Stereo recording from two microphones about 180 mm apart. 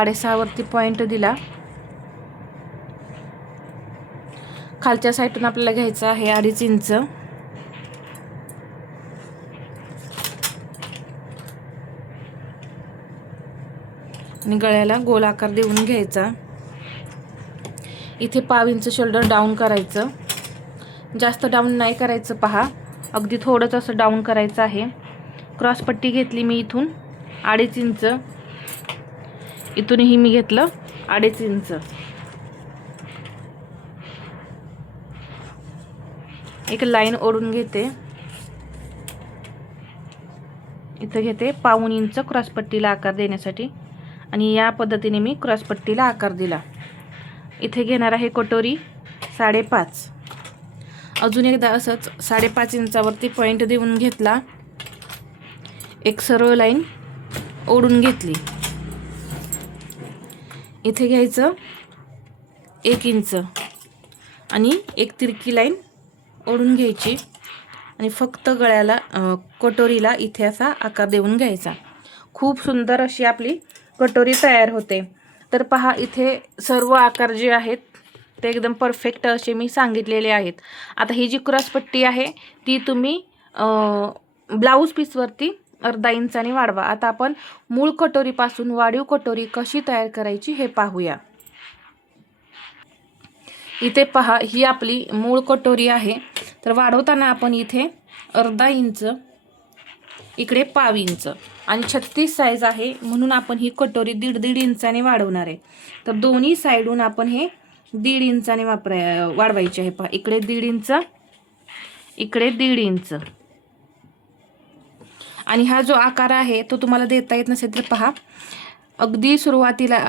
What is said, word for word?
साडेसहावरती point दिला. खालच्या साईडून आपल्याला घ्यायचं आहे अडीच इंच. आणि गळ्याला गोल आकार देऊन घ्यायचा. इथे पाव इंच शोल्डर डाऊन करायचं. जास्त डाऊन नाही करायचं, पहा अगदी थोडंच असं डाऊन करायचं आहे. क्रॉसपट्टी घेतली मी इथून अडीच इंच, इथूनही मी घेतलं अडीच इंच. एक लाईन ओढून घेते. इथं घेते पाऊण इंच क्रॉसपट्टीला आकार देण्यासाठी आणि या पद्धतीने मी क्रॉसपट्टीला आकार दिला. इथे घेणार आहे कटोरी साडेपाच. अजून एकदा असंच साडेपाच इंचावरती पॉईंट देऊन घेतला. एक सरळ लाईन ओढून घेतली. इथे घ्यायचं एक इंच आणि एक तिरकी लाईन ओढून घ्यायची आणि फक्त गळ्याला कटोरीला इथे असा आकार देऊन घ्यायचा. खूप सुंदर अशी आपली कटोरी तयार होते. तर पहा इथे सर्व आकार जे आहेत ते एकदम परफेक्ट असे मी सांगितलेले आहेत. आता ही जी क्रॉसपट्टी आहे ती तुम्ही ब्लाऊज पीसवरती अर्धा इंचाने वाढवा. आता आपण मूळ कटोरीपासून वाढीव कटोरी कशी तयार करायची हे पाहूया. इथे पहा ही आपली मूळ कटोरी आहे. तर वाढवताना आपण इथे अर्धा इंच, इकडे पाव इंच आणि छत्तीस साईज आहे म्हणून आपण ही कटोरी दीड दीड इंचाने वाढवणार आहे. तर दोन्ही साईडून आपण हे दीड इंचाने वापरा वाढवायचे आहे. पहा इकडे दीड इंच, इकडे दीड इंच. आणि हा जो आकार आहे तो तुम्हाला देता येत नसेल तर पहा अगदी सुरुवातीला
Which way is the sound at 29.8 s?
55° left (ahead or behind).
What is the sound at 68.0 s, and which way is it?
Speech, 90° right.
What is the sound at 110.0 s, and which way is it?
Speech, 35° right (ahead or behind).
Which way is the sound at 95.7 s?
50° right (ahead or behind).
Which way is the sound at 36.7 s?
5° right (ahead or behind).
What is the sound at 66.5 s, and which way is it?
Speech, 90° right.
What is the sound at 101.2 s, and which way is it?
A woman's voice, 25° right (ahead or behind).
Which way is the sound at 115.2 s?
40° right (ahead or behind).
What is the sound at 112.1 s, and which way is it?
Speech, centre (ahead or behind).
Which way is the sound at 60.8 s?
70° right (ahead or behind).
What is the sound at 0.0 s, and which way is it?
A woman's voice, 15° right (ahead or behind).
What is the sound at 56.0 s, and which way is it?
A woman's voice, 75° right (ahead or behind).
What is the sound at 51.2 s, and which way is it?
Speech, 85° right.